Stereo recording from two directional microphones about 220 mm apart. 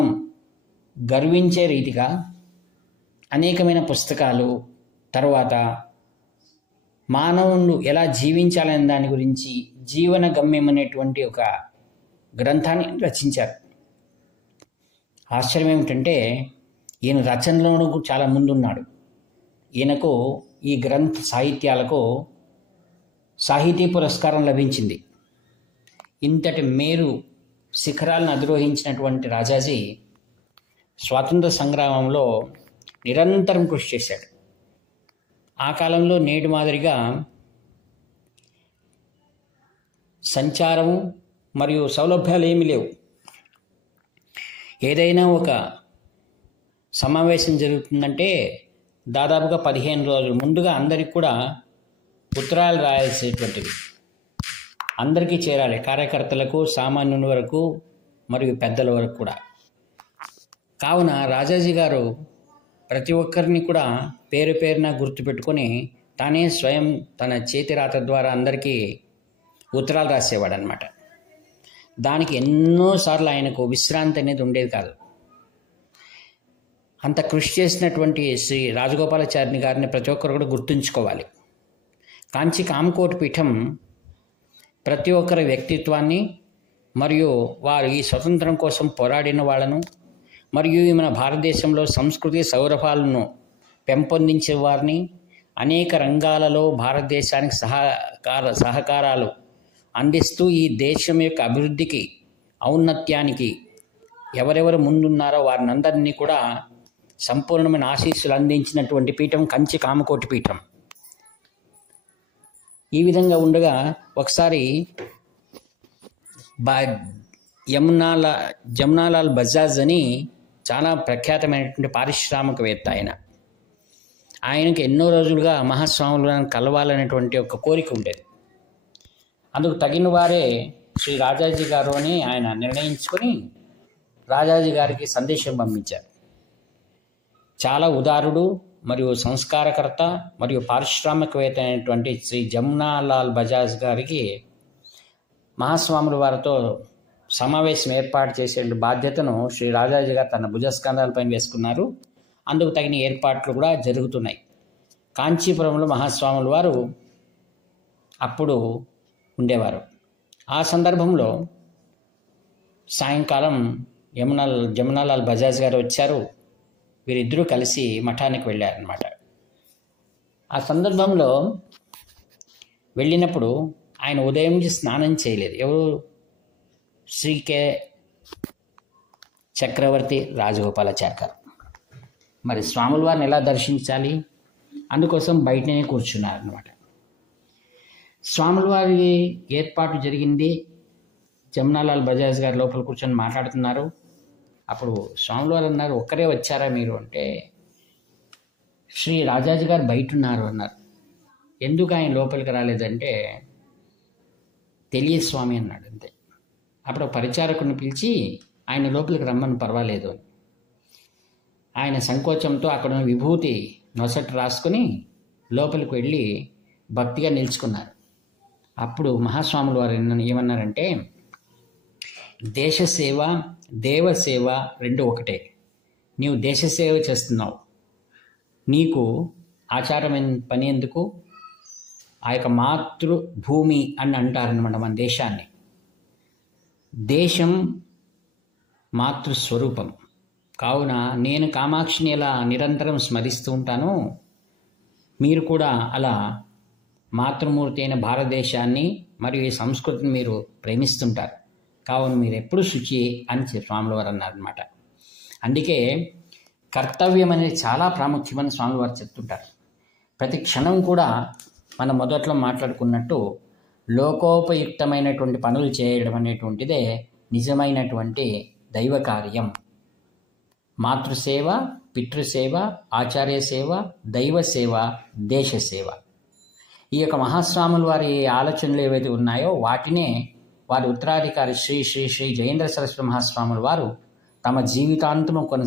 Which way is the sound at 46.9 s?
35° left (ahead or behind).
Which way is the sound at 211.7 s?
30° left (ahead or behind).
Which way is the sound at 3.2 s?
40° left (ahead or behind).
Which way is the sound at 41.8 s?
30° left (ahead or behind).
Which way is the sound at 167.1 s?
35° left (ahead or behind).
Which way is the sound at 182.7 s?
10° left (ahead or behind).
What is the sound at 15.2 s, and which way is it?
Speech, 35° left (ahead or behind).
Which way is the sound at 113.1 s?
30° left (ahead or behind).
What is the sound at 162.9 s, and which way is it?
A man's voice, 35° left (ahead or behind).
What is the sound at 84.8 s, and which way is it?
Speech, 40° left (ahead or behind).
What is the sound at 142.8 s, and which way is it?
Speech, 25° left (ahead or behind).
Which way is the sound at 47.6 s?
35° left (ahead or behind).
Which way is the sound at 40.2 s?
30° left (ahead or behind).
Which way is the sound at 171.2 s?
25° left (ahead or behind).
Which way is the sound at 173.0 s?
25° left (ahead or behind).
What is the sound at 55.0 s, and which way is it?
Speech, 20° left (ahead or behind).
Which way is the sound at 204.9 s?
30° left (ahead or behind).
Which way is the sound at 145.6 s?
15° left (ahead or behind).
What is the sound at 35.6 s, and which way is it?
A man's voice, 35° left (ahead or behind).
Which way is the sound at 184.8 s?
40° left (ahead or behind).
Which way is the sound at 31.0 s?
25° left (ahead or behind).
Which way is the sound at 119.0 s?
40° left (ahead or behind).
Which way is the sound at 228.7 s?
30° left (ahead or behind).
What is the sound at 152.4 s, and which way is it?
Speech, 30° left (ahead or behind).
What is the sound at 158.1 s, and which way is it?
A man's voice, 25° left (ahead or behind).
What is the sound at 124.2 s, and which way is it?
Speech, 45° left (ahead or behind).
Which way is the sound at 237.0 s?
35° left (ahead or behind).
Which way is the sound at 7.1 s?
40° left (ahead or behind).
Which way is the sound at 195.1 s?
35° left (ahead or behind).